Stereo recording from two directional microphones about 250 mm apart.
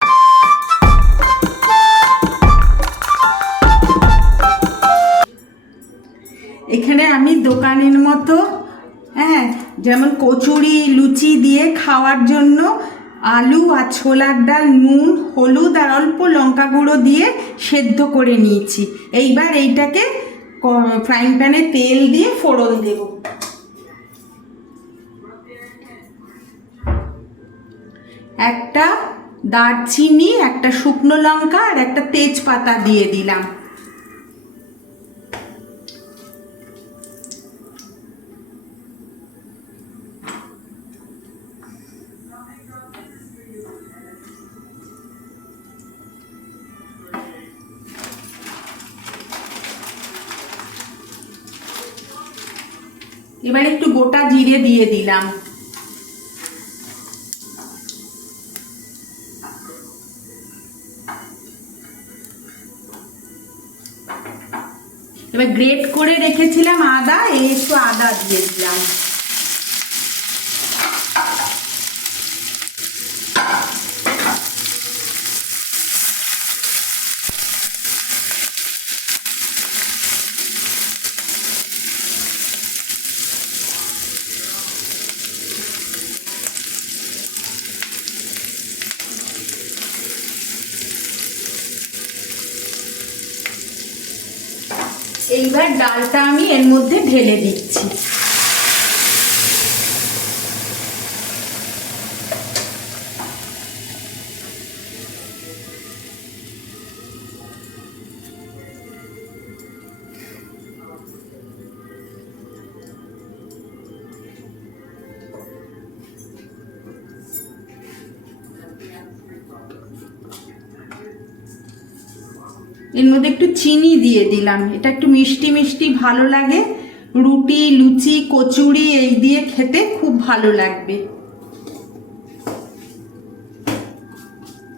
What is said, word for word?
এখানে আমি দোকানের মতো হ্যাঁ যেমন কচুরি লুচি দিয়ে খাওয়ার জন্য আলু আর ছোলার ডাল নুন হলুদ আর অল্প লঙ্কা গুঁড়ো দিয়ে সেদ্ধ করে নিয়েছি। এইবার এইটাকে ফ্রাইং প্যানে তেল দিয়ে ফোড়ন দেব। একটা দারচিনি একটা শুকনো লঙ্কা আর একটা তেজপাতা দিয়ে দিলাম। এবার একটু গোটা জিরে দিয়ে দিলাম। এবার গ্রেট করে রেখেছিলাম আদা, এই একটু আদা দিয়ে দিলাম। এইবার ডালটা আমি এর মধ্যে ঢেলে দিচ্ছি। এর মধ্যে একটু চিনি দিয়ে দিলাম, এটা একটু মিষ্টি মিষ্টি ভালো লাগে, রুটি লুচি কচুরি এই দিয়ে খেতে খুব ভালো লাগবে।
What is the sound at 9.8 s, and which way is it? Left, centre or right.
Speech, left.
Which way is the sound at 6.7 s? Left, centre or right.
Left.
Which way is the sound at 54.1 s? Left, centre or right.
Left.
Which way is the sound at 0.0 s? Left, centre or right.
Centre.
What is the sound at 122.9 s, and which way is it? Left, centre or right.
A woman's voice, left.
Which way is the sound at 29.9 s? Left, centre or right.
Left.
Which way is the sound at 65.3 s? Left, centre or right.
Left.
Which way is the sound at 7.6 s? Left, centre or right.
Left.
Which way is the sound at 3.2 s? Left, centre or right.
Centre.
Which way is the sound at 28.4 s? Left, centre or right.
Left.